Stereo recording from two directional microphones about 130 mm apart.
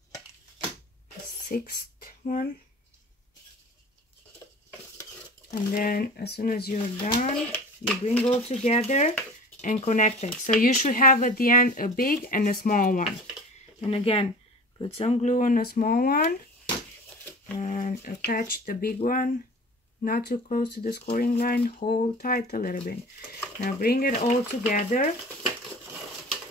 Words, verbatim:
a sixth one, and then as soon as you're done, you bring all together and connect it. So you should have at the end a big and a small one. And again, put some glue on a small one and attach the big one, not too close to the scoring line. Hold tight a little bit. Now bring it all together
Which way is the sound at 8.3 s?
55° left (ahead or behind).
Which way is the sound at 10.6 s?
75° left (ahead or behind).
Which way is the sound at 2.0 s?
90° left.